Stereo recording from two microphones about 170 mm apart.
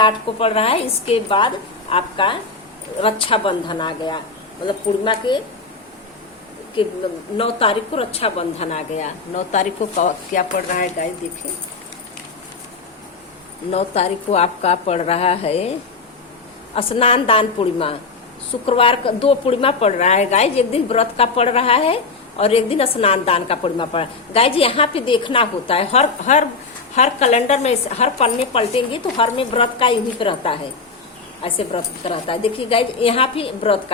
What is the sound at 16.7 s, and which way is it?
A woman's voice, 35° left (ahead or behind).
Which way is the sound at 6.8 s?
30° left (ahead or behind).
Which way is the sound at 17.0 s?
30° left (ahead or behind).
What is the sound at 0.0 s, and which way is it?
A woman's voice, 35° left (ahead or behind).